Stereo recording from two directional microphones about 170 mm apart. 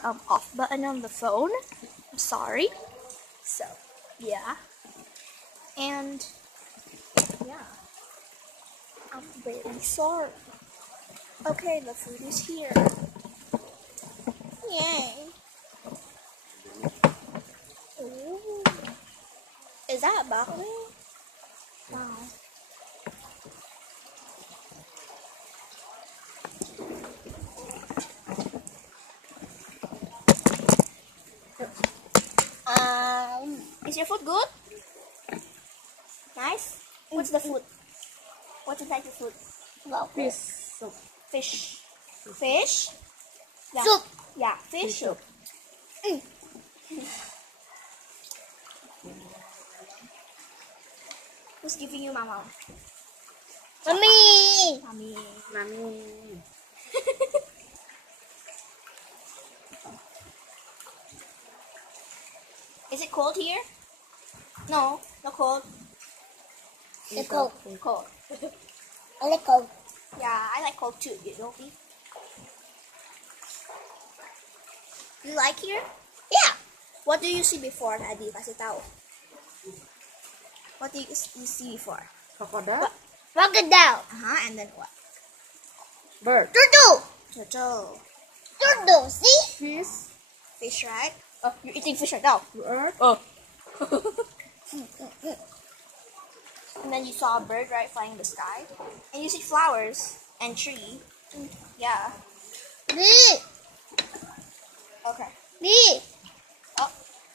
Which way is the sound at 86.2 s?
40° right (ahead or behind).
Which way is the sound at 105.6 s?
15° right (ahead or behind).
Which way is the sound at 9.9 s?
35° right (ahead or behind).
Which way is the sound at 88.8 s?
20° right (ahead or behind).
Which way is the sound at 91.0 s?
30° left (ahead or behind).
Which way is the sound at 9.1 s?
10° right (ahead or behind).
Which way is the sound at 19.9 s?
45° right (ahead or behind).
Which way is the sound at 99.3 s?
25° left (ahead or behind).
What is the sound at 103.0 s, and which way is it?
A child's voice, 20° right (ahead or behind).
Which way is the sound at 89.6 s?
35° right (ahead or behind).